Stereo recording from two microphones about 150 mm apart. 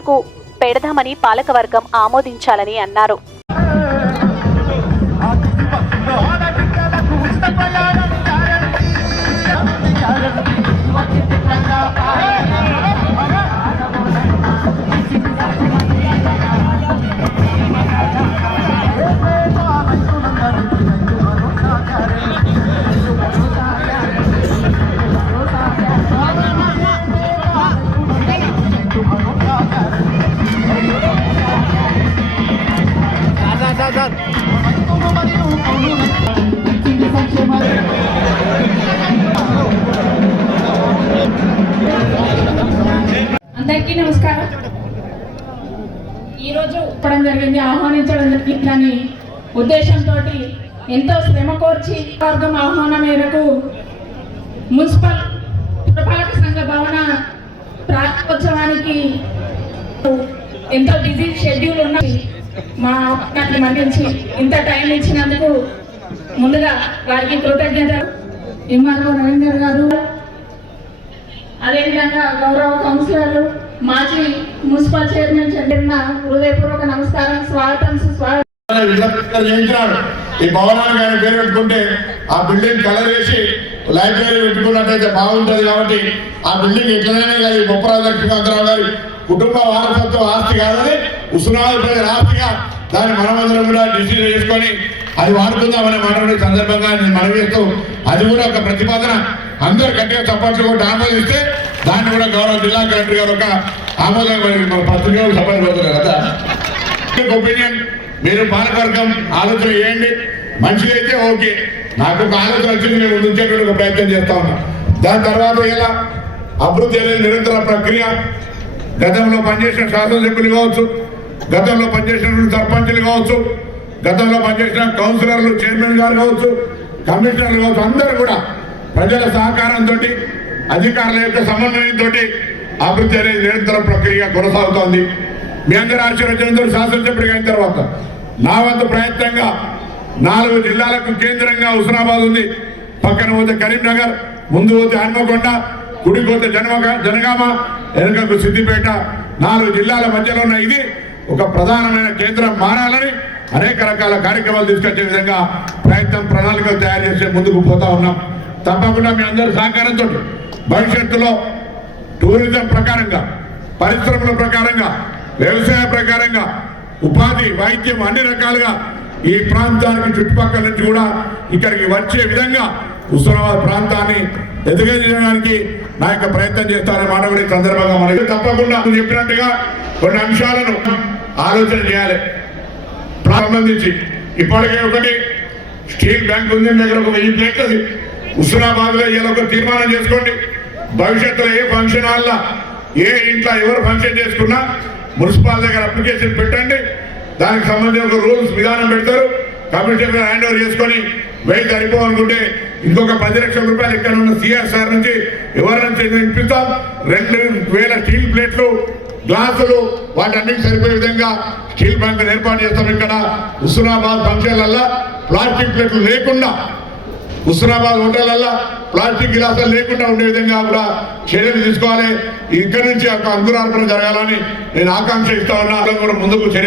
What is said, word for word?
కు పెడదామని పాలకవర్గం ఆమోదించాలని అన్నారు. అందరికీ నమస్కారం. ఈరోజు చెప్పడం జరిగింది, ఆహ్వానించడం జరిగిందని ఉద్దేశంతో ఎంతో శ్రమ కోర్చి వర్గం ఆహ్వానం మేరకు మున్సిపల్ పురపాలక సంఘ భవన ప్రారంభోత్సవానికి ఎంతో బిజీ షెడ్యూల్ ఉన్నాయి. మా నాకు మన్నించి ఇంత టైం ఇచ్చినందుకు ముందుగా వారికి కృతజ్ఞతలు. ఎంఆర్ఓ రవీందర్ గారు, అదేవిధంగా గౌరవ కౌన్సిలర్లు, మాజీ మున్సిపల్ చైర్మన్ చంద్రన్న హృదయపూర్వక నమస్కారం, స్వాగతం సుస్వాగతం. ఈ భవనానికి ఆయన పేరు పెట్టుకుంటే ఆ బిల్డింగ్ కలర్ వేసి లైబ్రరీ పెట్టుకున్నట్టయితే బాగుంటుంది. కాబట్టి ఆ బిల్డింగ్ ఎట్లనే కాదు బొప్పరాజు లక్ష్మీకాంతరావు గారి కుటుంబ వారసత్వ ఆస్తి కాదని ఉస్మానాబాద్ ప్రజల ఆస్తిగా దాన్ని మనమందరం కూడా డిసిజన్ చేసుకొని అది వాడుకుందామనే మాట్లాడే సందర్భంగా నేను మనవి చేస్తూ అది కూడా ఒక ప్రతిపాదన అందరూ గట్టిగా చప్పట్లు కొట్టి ఆమోదిస్తే దాన్ని కూడా గౌరవ జిల్లా కలెక్టర్ గారు ఒక ఆమోదం మన పత్రికలు సపోర్ట్ పడుతున్నారు కదా. ఒపీనియన్ మీరు పాలకవర్గం ఆలోచన చేయండి, మంచిదైతే ఓకే. నాకు ఒక ఆలోచన వచ్చింది, మేము ఉంచేటువంటి ఒక ప్రయత్నం చేస్తా ఉన్నాం. దాని తర్వాత ఇలా అభివృద్ధి అనేది నిరంతర ప్రక్రియ. గతంలో పనిచేసిన శాసనసభ్యులు కావచ్చు, గతంలో పనిచేసిన సర్పంచులు కావచ్చు, గతంలో పనిచేసిన కౌన్సిలర్లు, చైర్మన్ గారు కావచ్చు, కమిషనర్లు కావచ్చు, అందరూ కూడా ప్రజల సహకారంతో అధికారుల యొక్క సమన్వయంతో అభివృద్ధి అనేది నిరంతర ప్రక్రియ కొనసాగుతోంది. మీ అందరూ ఆశీర్వచనంతో శాసనసభ్యుడిగా అయిన తర్వాత నా వంతు ప్రయత్నంగా నాలుగు జిల్లాలకు కేంద్రంగా హుస్నాబాద్ ఉంది, పక్కన పోతే కరీంనగర్, ముందు పోతే హన్మకొండ, కుడి పోతే జనమ జనగామ, వెనుకకు సిద్దిపేట, నాలుగు జిల్లాల మధ్యలో ఉన్న ఇది ఒక ప్రధానమైన కేంద్రం మారాలని అనేక రకాల కార్యక్రమాలు తీసుకొచ్చే విధంగా ప్రయత్నం ప్రణాళికలు తయారు చేసే ముందుకు పోతా ఉన్నాం. తప్పకుండా మీ అందరి సహకారంతో భవిష్యత్తులో టూరిజం ప్రకారంగా, పరిశ్రమల ప్రకారంగా, వ్యవసాయ ప్రకారంగా, ఉపాధి, వైద్యం అన్ని రకాలుగా ఈ ప్రాంతానికి చుట్టుపక్కల నుంచి కూడా ఇక్కడికి వచ్చే విధంగా హుస్నాబాద్ ప్రాంతాన్ని ఎదుగేయడానికి నా యొక్క ప్రయత్నం చేస్తానని మానవుడి సందర్భంగా మనకి తప్పకుండా చెప్పినట్టుగా కొన్ని అంశాలను ఆలోచన చేయాలి. సంబంధించి ఇప్పటికే ఒకటి స్టీల్ బ్యాంక్ ఉంది, దగ్గర ఒక వెయ్యి ప్లేట్లది హుస్నాబాద్ లో ఇలా ఒక తీర్మానం చేసుకోండి. భవిష్యత్తులో ఏ ఫంక్షన్ హాల్లో ఏ ఇంట్లో ఎవరు ఫంక్షన్ చేసుకున్నా మున్సిపాల్ దగ్గర అప్లికేషన్ పెట్టండి. దానికి సంబంధించిన ఒక రూల్స్ విధానం పెడతారు, కమిషనర్ గారు హ్యాండ్ ఓవర్ చేసుకొని వెయ్యి సరిపోవనుకుంటే ఇంకొక పది లక్షల రూపాయలు ఎక్కడ ఉన్న సిఎస్ఆర్ నుంచి ఎవరి నుంచి ఇప్పిస్తాం. రెండు వేల స్టీల్ ప్లేట్లు, గ్లాసులు వాటన్నిటికి సరిపోయే విధంగా స్టీల్ బ్యాంక్ ఏర్పాటు చేస్తాం. ఇక్కడ హుస్నాబాద్ ఫంక్షన్లల్లో ప్లాస్టిక్ ప్లేట్లు లేకుండా, హుస్నాబాద్ హోటళ్లల్లో ప్లాస్టిక్ గ్లాసులు లేకుండా ఉండే విధంగా కూడా చర్యలు తీసుకోవాలి. ఇక్కడి నుంచి ఒక అంకురార్పణ జరగాలని నేను ఆకాంక్ష ఇస్తా ఉన్నా. కూడా ముందుకు చర్య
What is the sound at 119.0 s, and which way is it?
A man's voice, 15° left (ahead or behind).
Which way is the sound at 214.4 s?
20° left (ahead or behind).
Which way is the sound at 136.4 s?
30° left (ahead or behind).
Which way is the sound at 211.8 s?
15° left (ahead or behind).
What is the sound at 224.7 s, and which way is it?
A man's voice, 15° left (ahead or behind).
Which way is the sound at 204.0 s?
15° left (ahead or behind).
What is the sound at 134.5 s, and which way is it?
Speech, 25° left (ahead or behind).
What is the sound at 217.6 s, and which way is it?
A man's voice, 20° left (ahead or behind).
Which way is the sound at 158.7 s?
30° left (ahead or behind).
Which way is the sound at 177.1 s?
15° left (ahead or behind).